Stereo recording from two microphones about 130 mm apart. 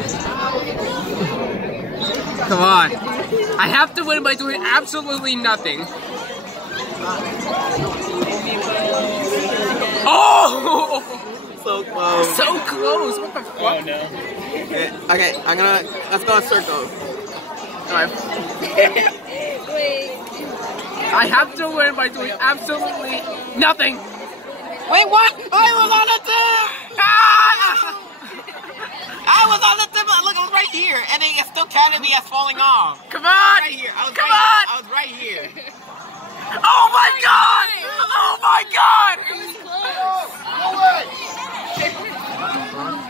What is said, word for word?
Come on. I have to win by doing absolutely nothing. Oh! So close. So close. What the fuck? Oh, no. Okay, I'm gonna, let's go in circles. Alright. Wait. I have to win by doing absolutely nothing. Wait, what? I was on the tip! Ah! I was on the tip. Look, I was right here, and it still counted me as falling off. Come on! I was right here. I was Come right on! Here. I was right here. Oh my god! Oh my god! It was close. No way!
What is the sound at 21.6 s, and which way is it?
Speech, 15° left (ahead or behind).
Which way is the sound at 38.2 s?
20° left (ahead or behind).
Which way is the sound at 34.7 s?
75° right (ahead or behind).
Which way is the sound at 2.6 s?
5° left (ahead or behind).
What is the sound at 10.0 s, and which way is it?
Speech, 5° left (ahead or behind).